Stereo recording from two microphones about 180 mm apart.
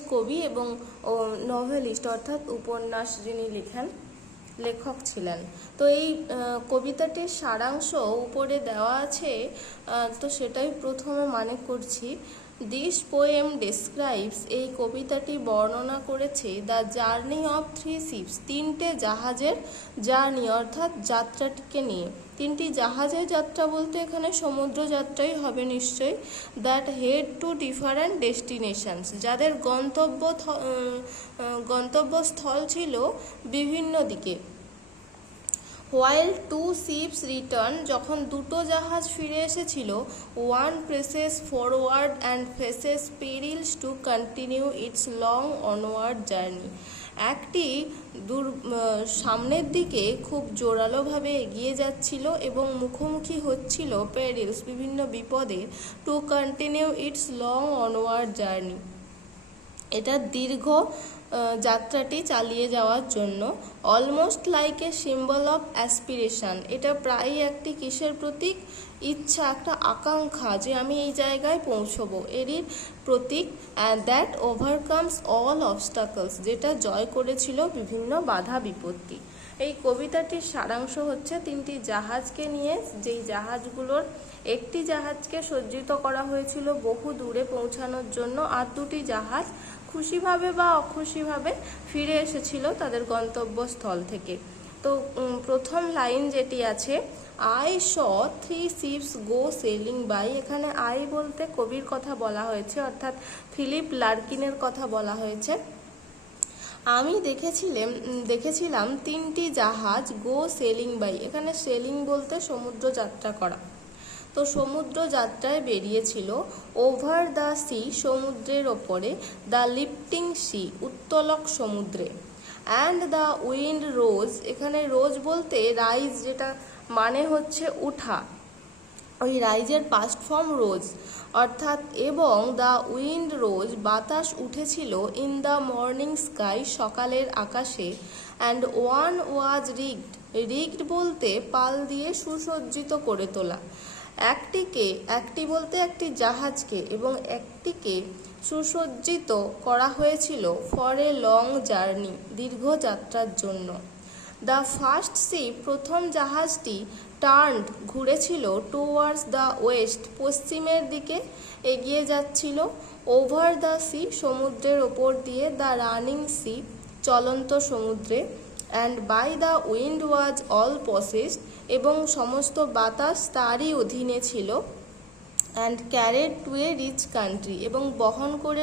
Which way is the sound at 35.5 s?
25° right (ahead or behind).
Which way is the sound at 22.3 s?
25° right (ahead or behind).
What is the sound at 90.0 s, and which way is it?
A woman's voice, 10° right (ahead or behind).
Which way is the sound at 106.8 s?
25° right (ahead or behind).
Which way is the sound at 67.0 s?
30° right (ahead or behind).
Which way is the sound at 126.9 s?
5° right (ahead or behind).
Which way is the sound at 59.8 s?
30° right (ahead or behind).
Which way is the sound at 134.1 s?
25° right (ahead or behind).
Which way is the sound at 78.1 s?
10° right (ahead or behind).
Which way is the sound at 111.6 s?
25° right (ahead or behind).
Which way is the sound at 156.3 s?
25° right (ahead or behind).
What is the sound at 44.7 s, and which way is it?
A woman's voice, 35° right (ahead or behind).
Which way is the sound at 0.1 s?
25° right (ahead or behind).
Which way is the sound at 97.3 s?
25° right (ahead or behind).